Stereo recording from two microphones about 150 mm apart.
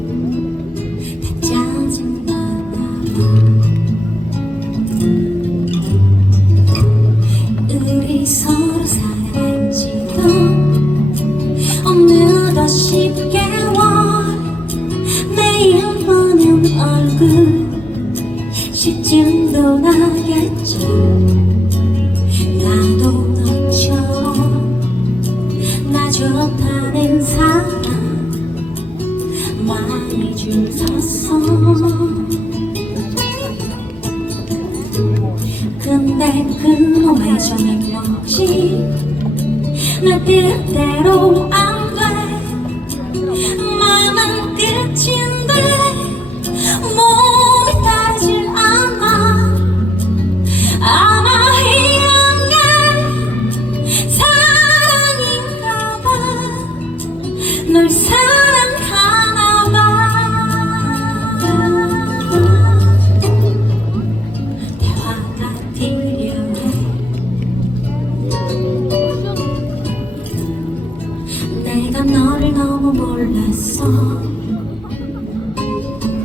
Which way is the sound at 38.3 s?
10° left (ahead or behind).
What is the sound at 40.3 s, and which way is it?
Music, 10° left (ahead or behind).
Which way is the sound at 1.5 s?
10° left (ahead or behind).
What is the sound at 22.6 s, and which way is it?
Music, 10° left (ahead or behind).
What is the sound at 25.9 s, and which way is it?
Music, 10° left (ahead or behind).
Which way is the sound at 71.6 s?
10° left (ahead or behind).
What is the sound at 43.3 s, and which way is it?
Music, 10° left (ahead or behind).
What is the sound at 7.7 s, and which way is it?
Music, 40° left (ahead or behind).